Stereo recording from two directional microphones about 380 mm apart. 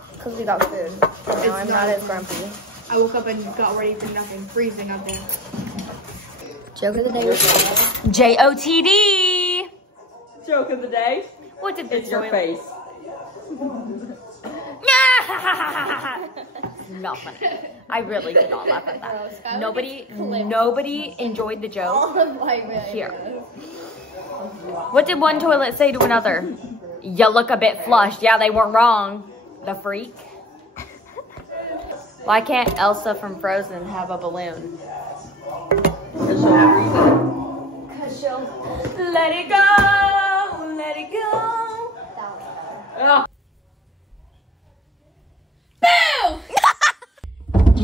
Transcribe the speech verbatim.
Because we got food. Now it's I'm not, not as grumpy. I woke up and got ready for nothing. Freezing out there. Joke of the day. J O T D. Joke of the day. What did this? It's your face. Not funny. I really did not laugh at that. that nobody, nobody enjoyed the joke. All of my Here. What did one toilet say to another? You look a bit flushed. Yeah, they weren't wrong. The freak. Why can't Elsa from Frozen have a balloon? Because she'll freeze it. Because she'll let it go, let it go. Oh.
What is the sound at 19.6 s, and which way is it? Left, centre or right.
Speech, centre.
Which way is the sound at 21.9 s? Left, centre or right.
Centre.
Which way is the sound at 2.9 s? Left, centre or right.
Right.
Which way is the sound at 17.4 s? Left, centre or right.
Centre.